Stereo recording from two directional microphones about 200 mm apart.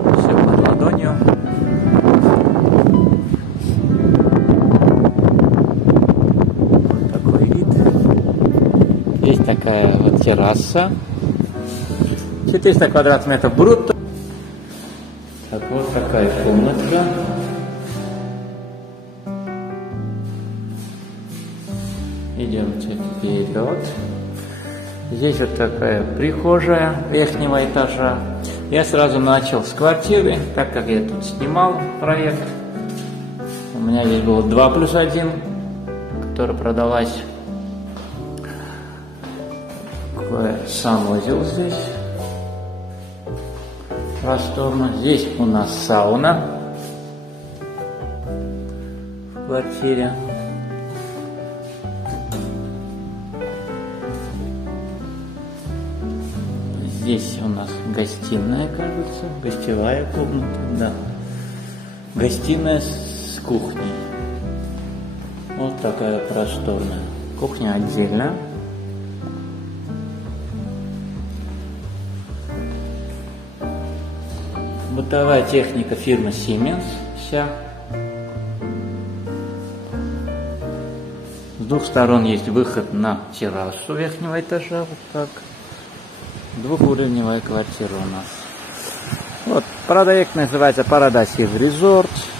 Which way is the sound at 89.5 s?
10° left (ahead or behind).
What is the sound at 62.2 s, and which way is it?
Speech, 30° left (ahead or behind).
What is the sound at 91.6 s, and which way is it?
Speech, 25° left (ahead or behind).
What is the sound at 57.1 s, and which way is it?
Speech, 25° left (ahead or behind).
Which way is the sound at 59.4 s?
35° left (ahead or behind).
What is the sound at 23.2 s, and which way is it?
A man's voice, 25° left (ahead or behind).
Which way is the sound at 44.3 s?
20° left (ahead or behind).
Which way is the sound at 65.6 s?
30° left (ahead or behind).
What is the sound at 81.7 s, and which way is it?
Speech, 20° left (ahead or behind).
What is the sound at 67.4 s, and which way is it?
Speech, 20° left (ahead or behind).